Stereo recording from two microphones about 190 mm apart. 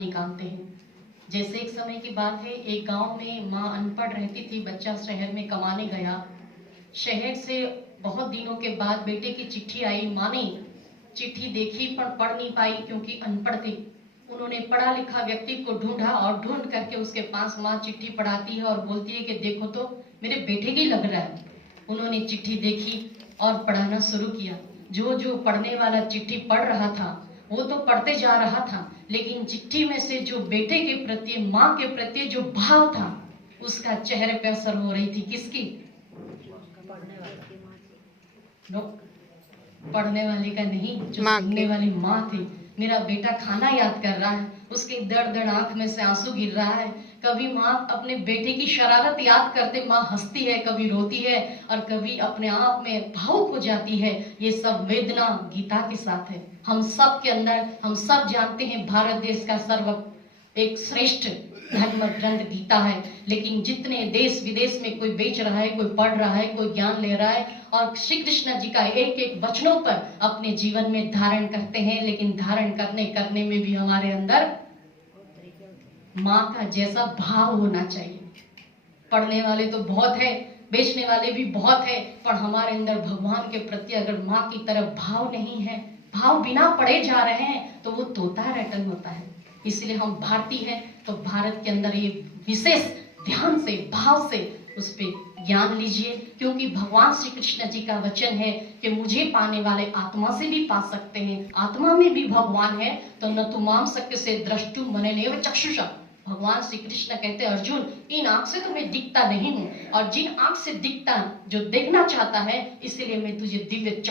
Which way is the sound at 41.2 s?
Centre (ahead or behind).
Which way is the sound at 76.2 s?
55° left (ahead or behind).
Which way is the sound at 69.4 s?
55° left (ahead or behind).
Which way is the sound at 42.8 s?
55° left (ahead or behind).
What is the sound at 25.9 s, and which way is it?
A woman's voice, 60° left (ahead or behind).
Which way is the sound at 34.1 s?
55° left (ahead or behind).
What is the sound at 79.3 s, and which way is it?
A woman's voice, 60° left (ahead or behind).